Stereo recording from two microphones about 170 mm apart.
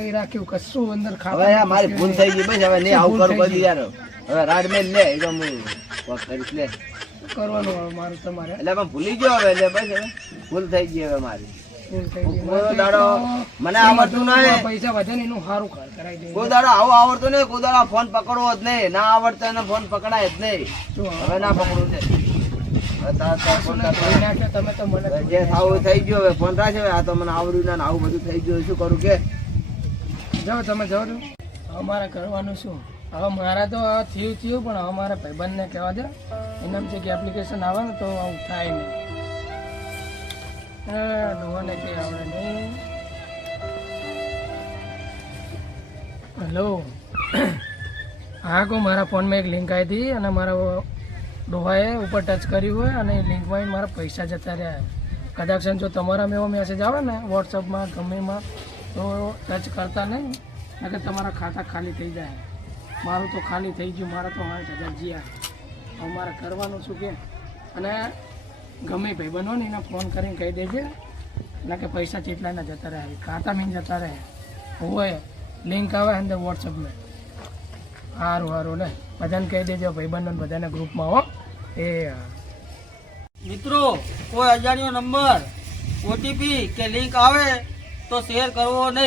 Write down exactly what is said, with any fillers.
રાખ્યું કશું અંદર ખાવા હવે મારી ભૂલ થઈ ગઈ બસ હવે નહીં આવું કરું કોઈ યાર હવે રાડ મેલ લે એ તો હું કોક કરીશ લે કરવાનું હવે મારું તમારે એટલે પણ ભૂલી ગયો હવે એટલે બસ હવે ભૂલ થઈ ગઈ હવે મારી ભૂલ થઈ ગઈ કોઈ દાડો મને આવડતું ના પૈસા વધે ને એનું સારું કરાવી દે કોઈ દાડો આવું આવડતું ને કોઈ દાડો ફોન પકડવો જ નહીં ના આવડતો એને ફોન પકડાય જ નહીં હવે ના પકડવું છે જે આવું થઈ ગયું હવે ફોન રાખે આ તો મને આવડ્યું ના આવું બધું થઈ ગયું શું કરું કે જાઓ તમે જાઓ તો અમારે કરવાનું શું હવે મારા તો થયું થયું પણ હવે મારા ભાઈબંધને કહેવા દે એના જે એપ્લિકેશન આવે ને તો આવું થાય નહીં ડોહાને કંઈ આવડે નહીં હેલો હા કહું મારા ફોનમાં એક લિંક આવી હતી અને મારા ડોહાએ ઉપર ટચ કર્યું હોય અને એ લિંકમાં મારા પૈસા જતા રહ્યા કદાચ જો તમારામાં એવો મેસેજ આવે ને વોટ્સઅપમાં ગમેમાં તો ટચ કરતા નહીં નકર તમારા ખાતા ખાલી થઈ જાય મારું તો ખાલી થઈ ગયું મારા તો આઠ હજાર જીયા હવે મારે કરવાનું શું કે અને ગમે ભાઈ બનો ને એને ફોન કરીને કહી દેજે ના કે પૈસા ચેટલાના જતા રહે ખાતા મીન જતા રહે હોય લિંક આવે અંદર વોટ્સઅપમાં સારું સારું ને બધાને કહી દેજો ભાઈબંધો બધાને ગ્રુપમાં હો એ મિત્રો કોઈ અજાણ્યો નંબર ઓટીપી કે લિંક આવે તો શેર કરવો નહીં.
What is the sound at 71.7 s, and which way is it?
Speech, 25° left (ahead or behind).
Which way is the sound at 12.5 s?
10° right (ahead or behind).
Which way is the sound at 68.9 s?
30° left (ahead or behind).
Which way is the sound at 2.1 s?
Centre (ahead or behind).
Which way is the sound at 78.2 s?
20° left (ahead or behind).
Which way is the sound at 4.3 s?
Centre (ahead or behind).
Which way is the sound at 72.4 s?
15° left (ahead or behind).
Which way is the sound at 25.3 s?
10° right (ahead or behind).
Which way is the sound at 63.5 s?
25° left (ahead or behind).